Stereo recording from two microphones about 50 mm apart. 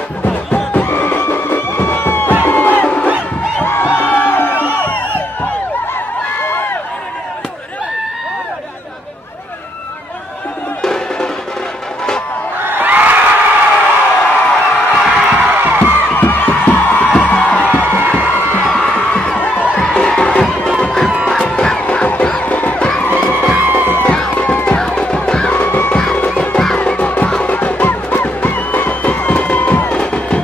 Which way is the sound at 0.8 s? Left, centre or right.
Left.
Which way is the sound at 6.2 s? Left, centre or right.
Left.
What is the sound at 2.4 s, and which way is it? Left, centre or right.
Crowd, left.